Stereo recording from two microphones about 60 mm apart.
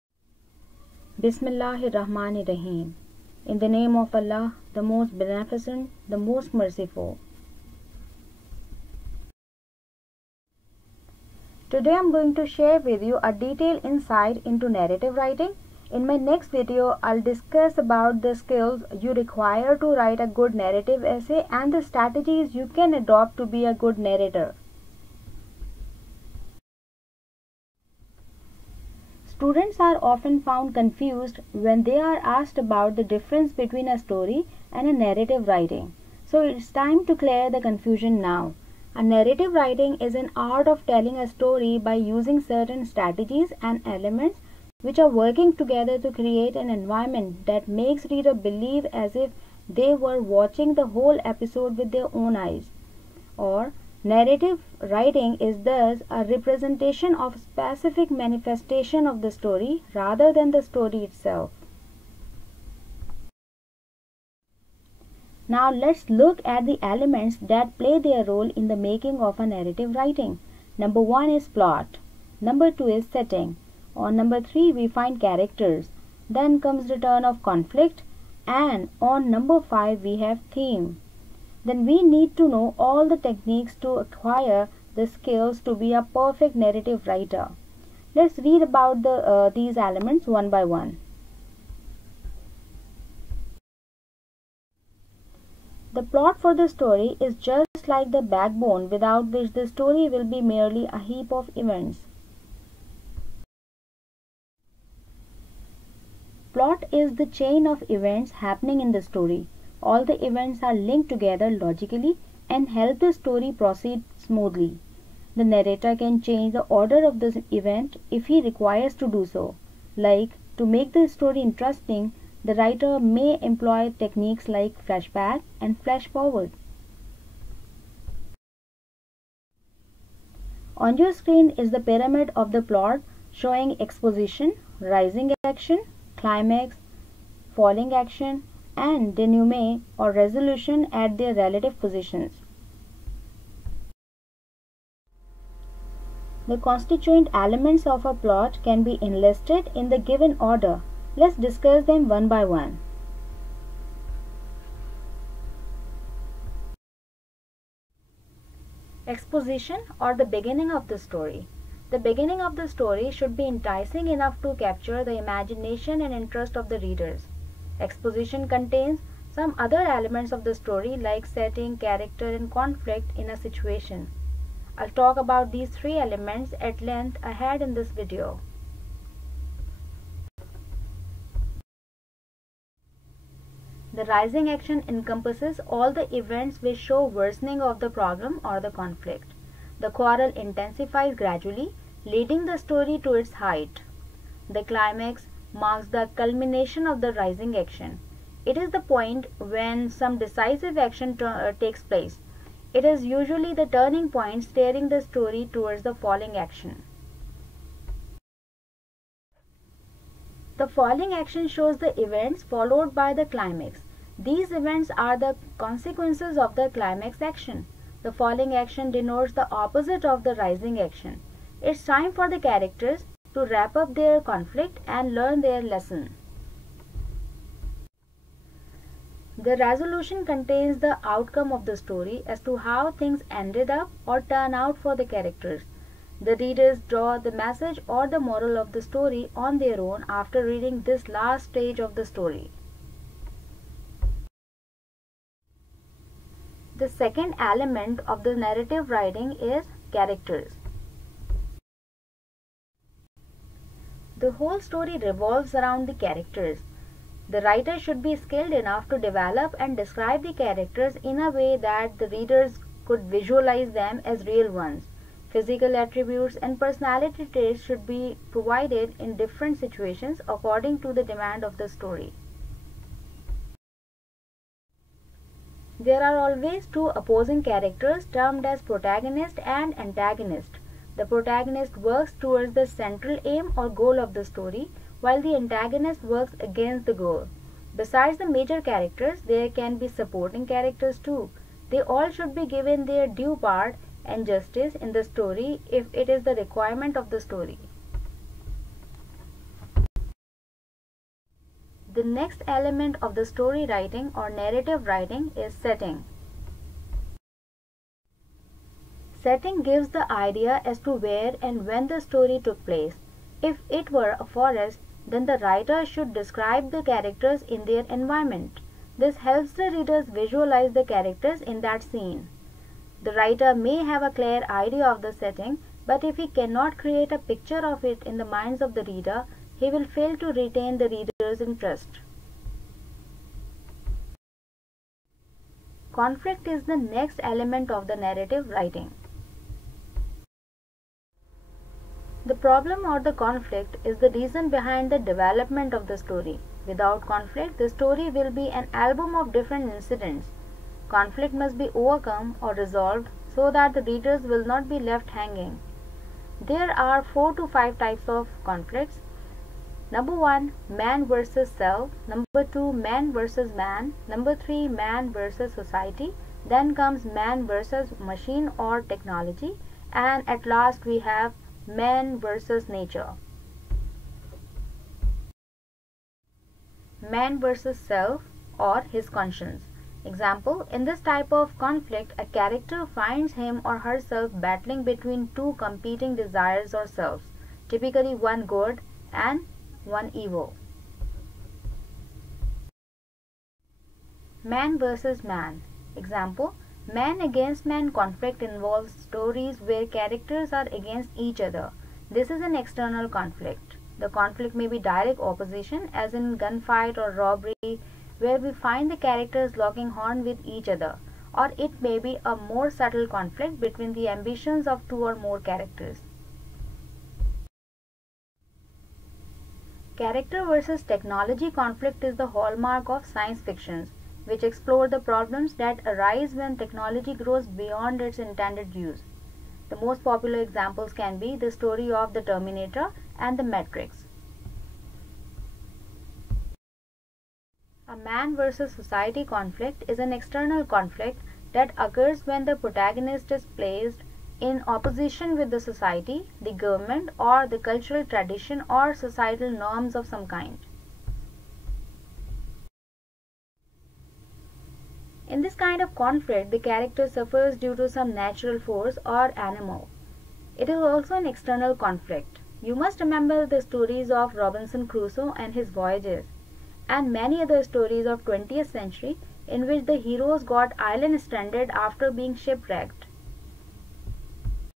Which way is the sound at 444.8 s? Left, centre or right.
Centre.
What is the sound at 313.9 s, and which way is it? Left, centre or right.
Speech, centre.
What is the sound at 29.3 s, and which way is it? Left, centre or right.
A woman's voice, right.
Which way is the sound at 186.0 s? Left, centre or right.
Centre.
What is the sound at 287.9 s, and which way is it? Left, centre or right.
A woman's voice, left.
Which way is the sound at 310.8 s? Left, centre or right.
Centre.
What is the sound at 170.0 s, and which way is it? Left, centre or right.
A woman's voice, centre.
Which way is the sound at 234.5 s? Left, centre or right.
Centre.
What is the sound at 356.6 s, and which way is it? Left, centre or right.
A woman's voice, centre.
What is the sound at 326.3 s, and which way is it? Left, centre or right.
A woman's voice, left.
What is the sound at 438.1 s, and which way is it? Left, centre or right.
A woman's voice, centre.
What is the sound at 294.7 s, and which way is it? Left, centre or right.
A woman's voice, centre.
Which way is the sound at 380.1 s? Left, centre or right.
Centre.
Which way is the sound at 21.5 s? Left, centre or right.
Left.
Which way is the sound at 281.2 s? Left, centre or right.
Centre.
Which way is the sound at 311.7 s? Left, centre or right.
Left.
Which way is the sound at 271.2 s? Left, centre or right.
Centre.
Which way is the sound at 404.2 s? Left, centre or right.
Centre.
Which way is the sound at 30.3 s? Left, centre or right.
Centre.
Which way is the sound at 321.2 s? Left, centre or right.
Centre.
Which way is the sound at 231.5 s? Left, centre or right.
Centre.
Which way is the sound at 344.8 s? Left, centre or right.
Centre.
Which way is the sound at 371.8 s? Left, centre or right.
Left.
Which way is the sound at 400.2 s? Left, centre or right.
Centre.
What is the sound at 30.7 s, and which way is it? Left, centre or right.
A woman's voice, right.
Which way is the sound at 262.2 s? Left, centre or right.
Centre.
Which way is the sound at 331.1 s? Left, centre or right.
Centre.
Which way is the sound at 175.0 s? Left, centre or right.
Right.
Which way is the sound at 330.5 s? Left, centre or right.
Left.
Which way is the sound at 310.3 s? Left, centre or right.
Left.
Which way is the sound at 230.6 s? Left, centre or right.
Centre.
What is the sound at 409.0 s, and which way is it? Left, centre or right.
A woman's voice, right.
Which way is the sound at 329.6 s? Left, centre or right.
Left.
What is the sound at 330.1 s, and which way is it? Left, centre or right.
A woman's voice, centre.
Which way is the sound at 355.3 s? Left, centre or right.
Centre.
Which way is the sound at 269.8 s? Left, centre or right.
Centre.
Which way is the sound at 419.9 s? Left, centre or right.
Centre.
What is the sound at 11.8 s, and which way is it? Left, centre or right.
A woman's voice, centre.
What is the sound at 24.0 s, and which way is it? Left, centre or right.
Speech, centre.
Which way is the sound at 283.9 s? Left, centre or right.
Centre.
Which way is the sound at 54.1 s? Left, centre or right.
Centre.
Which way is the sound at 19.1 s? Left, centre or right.
Left.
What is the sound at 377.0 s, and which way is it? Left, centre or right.
A woman's voice, centre.